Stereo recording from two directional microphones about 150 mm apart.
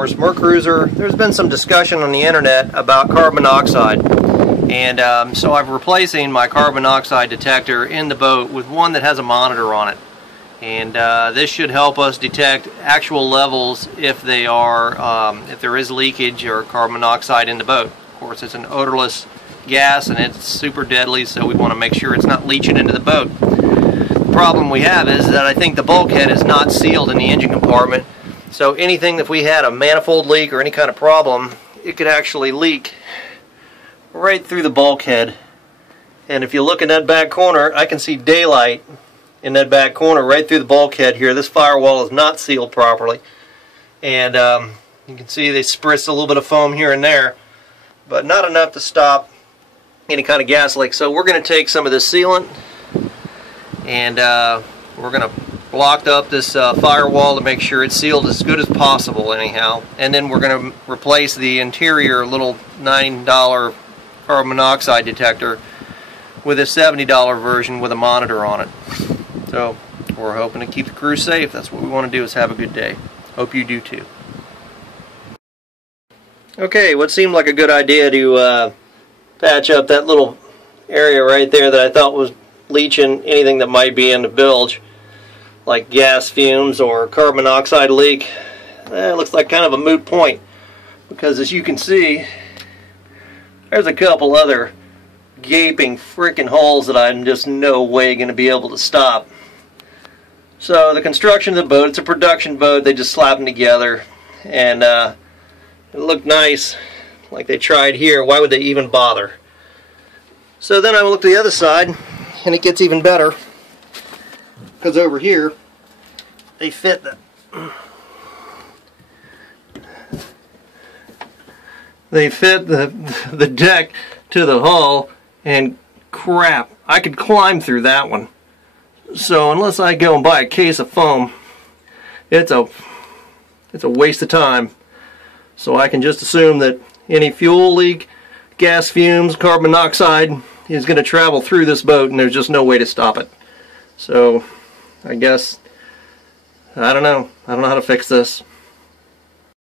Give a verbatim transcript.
Mercruiser, there's been some discussion on the internet about carbon monoxide, and um, so I'm replacing my carbon monoxide detector in the boat with one that has a monitor on it, and uh, this should help us detect actual levels if they are um, if there is leakage or carbon monoxide in the boat. Of course, it's an odorless gas and it's super deadly, so we want to make sure it's not leaching into the boat. The problem we have is that I think the bulkhead is not sealed in the engine compartment. So anything, if we had a manifold leak or any kind of problem, it could actually leak right through the bulkhead. And if you look in that back corner, I can see daylight in that back corner right through the bulkhead here. This firewall is not sealed properly. And um, you can see they spritz a little bit of foam here and there, but not enough to stop any kind of gas leak. So we're going to take some of this sealant and uh, we're going to blocked up this uh, firewall to make sure it's sealed as good as possible anyhow, and then we're going to replace the interior little nine dollar carbon monoxide detector with a seventy dollar version with a monitor on it. So we're hoping to keep the crew safe. That's what we want to do, is have a good day. Hope you do too. Okay, what seemed like a good idea to uh, patch up that little area right there that I thought was leaching anything that might be in the bilge, like gas fumes or carbon monoxide leak. Eh, it looks like kind of a moot point, because as you can see, there's a couple other gaping freaking holes that I'm just no way going to be able to stop. So the construction of the boat, it's a production boat, they just slap them together, and uh, it looked nice like they tried here. Why would they even bother? So then I look to the other side and it gets even better, because over here they fit the they fit the the deck to the hull, and crap, I could climb through that one. So unless I go and buy a case of foam, it's a it's a waste of time. So I can just assume that any fuel leak, gas fumes, carbon monoxide is going to travel through this boat, and there's just no way to stop it. So I guess, I don't know. I don't know how to fix this.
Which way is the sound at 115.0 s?
40° right (ahead or behind).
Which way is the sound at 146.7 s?
10° left (ahead or behind).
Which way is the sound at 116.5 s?
35° right (ahead or behind).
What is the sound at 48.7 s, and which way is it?
Speech, 5° right (ahead or behind).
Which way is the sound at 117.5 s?
30° right (ahead or behind).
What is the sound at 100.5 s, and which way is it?
Speech, 10° right (ahead or behind).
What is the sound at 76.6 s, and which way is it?
Speech, 10° right (ahead or behind).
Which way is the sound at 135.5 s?
15° left (ahead or behind).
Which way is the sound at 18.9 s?
5° left (ahead or behind).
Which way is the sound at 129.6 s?
5° left (ahead or behind).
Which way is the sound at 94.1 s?
5° right (ahead or behind).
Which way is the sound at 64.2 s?
Centre (ahead or behind).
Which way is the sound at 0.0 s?
20° right (ahead or behind).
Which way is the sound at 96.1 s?
Centre (ahead or behind).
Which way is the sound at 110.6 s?
10° right (ahead or behind).